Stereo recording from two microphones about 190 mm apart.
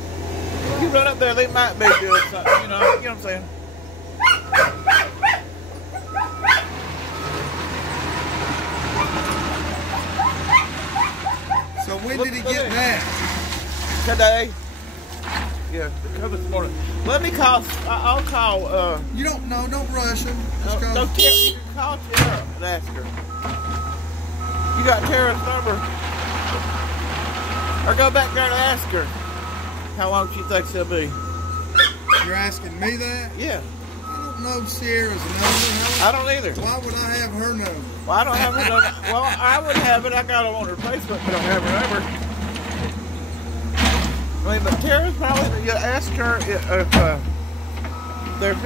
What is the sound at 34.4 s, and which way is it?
Speech, 50° left (ahead or behind).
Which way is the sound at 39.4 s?
30° left (ahead or behind).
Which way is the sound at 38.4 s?
50° left (ahead or behind).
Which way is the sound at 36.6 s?
55° left (ahead or behind).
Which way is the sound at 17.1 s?
20° left (ahead or behind).